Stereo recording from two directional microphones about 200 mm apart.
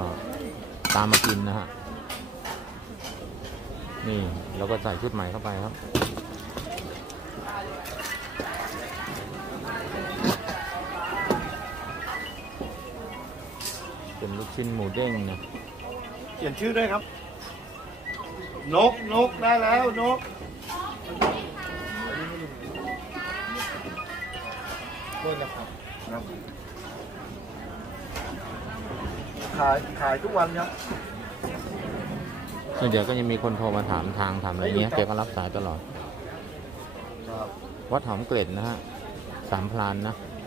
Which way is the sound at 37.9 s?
20° right (ahead or behind).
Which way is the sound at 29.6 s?
10° left (ahead or behind).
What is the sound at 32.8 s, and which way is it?
Speech, 20° right (ahead or behind).